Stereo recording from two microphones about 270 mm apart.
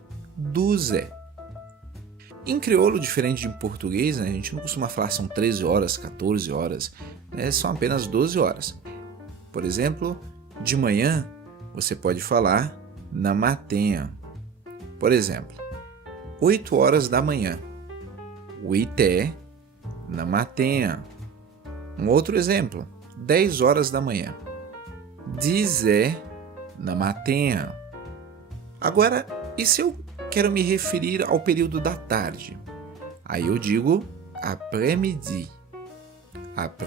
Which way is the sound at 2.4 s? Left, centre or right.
Right.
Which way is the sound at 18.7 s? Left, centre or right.
Right.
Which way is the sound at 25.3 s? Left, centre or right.
Right.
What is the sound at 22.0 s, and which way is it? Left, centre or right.
Speech, right.